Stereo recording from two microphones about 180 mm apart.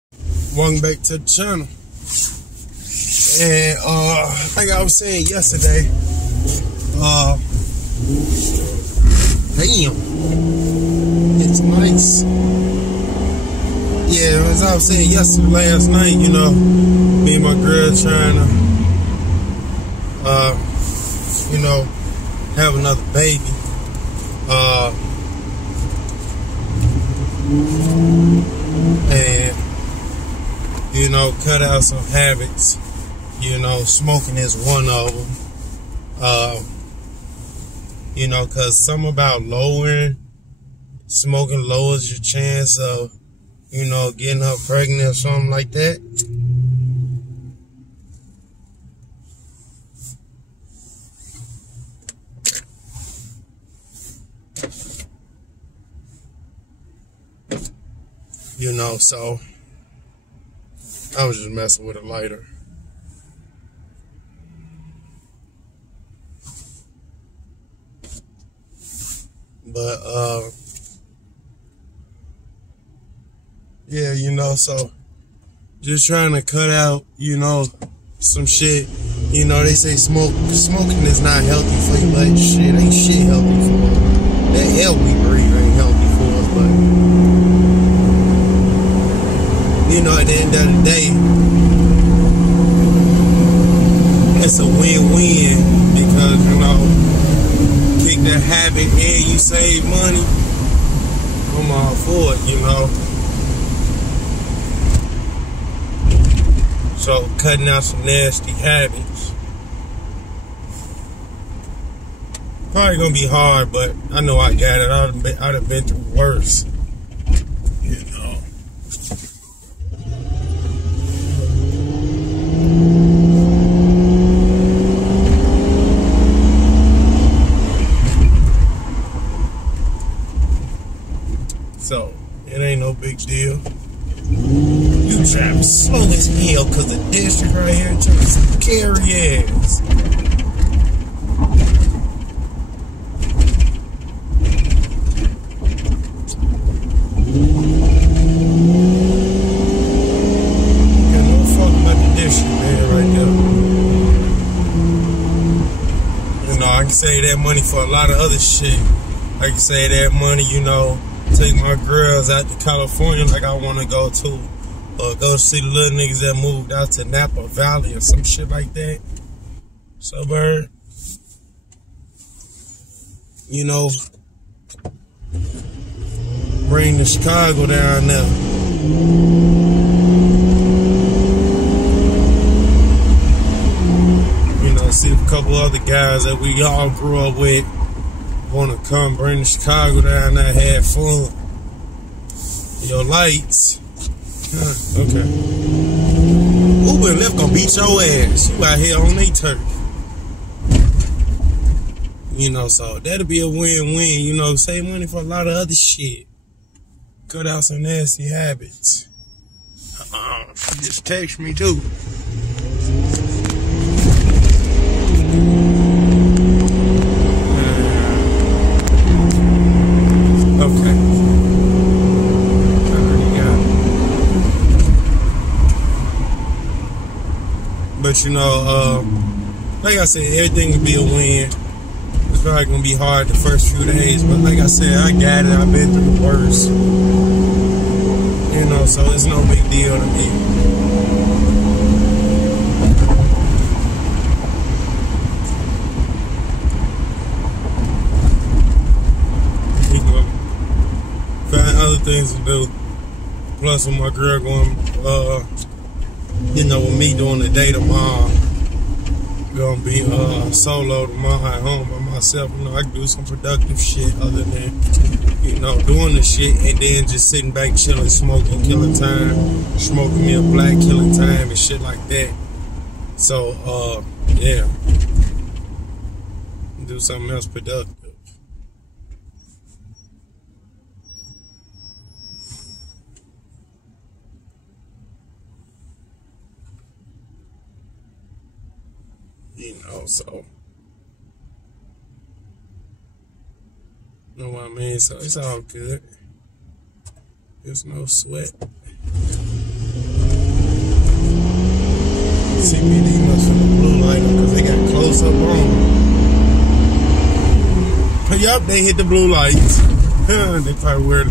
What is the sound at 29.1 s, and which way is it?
Vehicle, 35° right (ahead or behind).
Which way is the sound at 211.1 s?
15° right (ahead or behind).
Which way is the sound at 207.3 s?
25° right (ahead or behind).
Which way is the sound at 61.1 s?
30° right (ahead or behind).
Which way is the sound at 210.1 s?
25° right (ahead or behind).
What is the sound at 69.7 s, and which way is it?
Mantra, 30° right (ahead or behind).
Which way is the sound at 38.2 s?
40° right (ahead or behind).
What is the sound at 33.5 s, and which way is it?
Speech, 35° right (ahead or behind).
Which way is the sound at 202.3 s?
30° right (ahead or behind).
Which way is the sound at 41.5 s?
35° right (ahead or behind).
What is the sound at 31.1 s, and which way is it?
Speech, 35° right (ahead or behind).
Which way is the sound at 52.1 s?
60° right (ahead or behind).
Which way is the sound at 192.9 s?
30° right (ahead or behind).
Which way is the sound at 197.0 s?
30° right (ahead or behind).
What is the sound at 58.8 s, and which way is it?
Speech, 30° right (ahead or behind).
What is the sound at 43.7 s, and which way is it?
Speech, 40° right (ahead or behind).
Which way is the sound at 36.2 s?
35° right (ahead or behind).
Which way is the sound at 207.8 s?
45° right (ahead or behind).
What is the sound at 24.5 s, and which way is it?
Vehicle, 35° right (ahead or behind).